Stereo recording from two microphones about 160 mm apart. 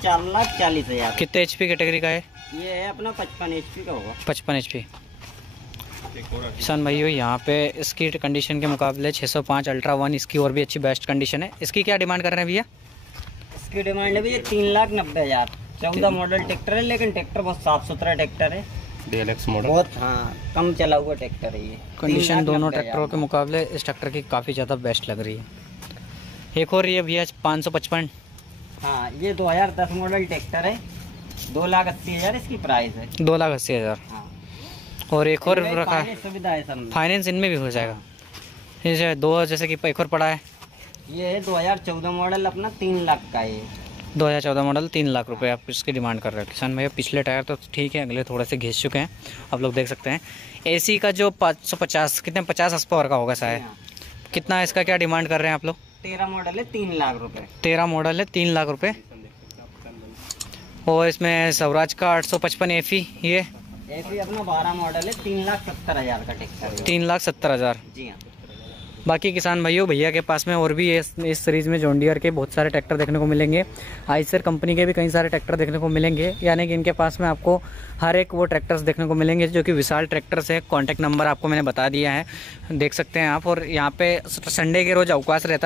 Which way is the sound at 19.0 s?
80° right.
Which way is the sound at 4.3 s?
Centre (ahead or behind).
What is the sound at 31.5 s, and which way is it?
Speech, 90° right.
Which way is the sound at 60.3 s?
Centre (ahead or behind).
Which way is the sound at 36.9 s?
5° left (ahead or behind).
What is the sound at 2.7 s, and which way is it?
Speech, 65° right (ahead or behind).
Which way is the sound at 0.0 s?
50° right (ahead or behind).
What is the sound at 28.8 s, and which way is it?
Speech, 60° right (ahead or behind).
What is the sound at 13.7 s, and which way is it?
Speech, 50° right (ahead or behind).